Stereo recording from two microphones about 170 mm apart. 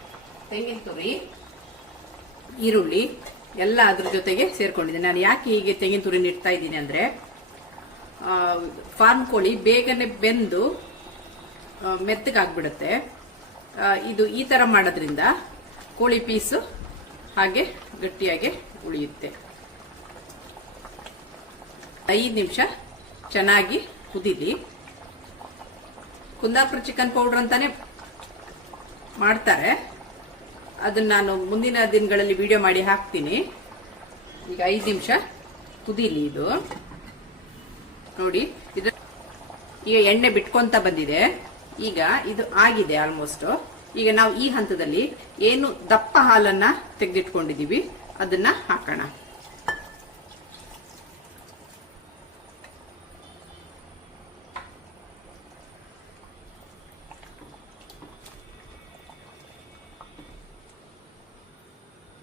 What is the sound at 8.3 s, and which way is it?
A woman's voice, 85° left.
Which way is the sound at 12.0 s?
90° left.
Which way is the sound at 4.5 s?
70° left (ahead or behind).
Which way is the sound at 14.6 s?
90° left.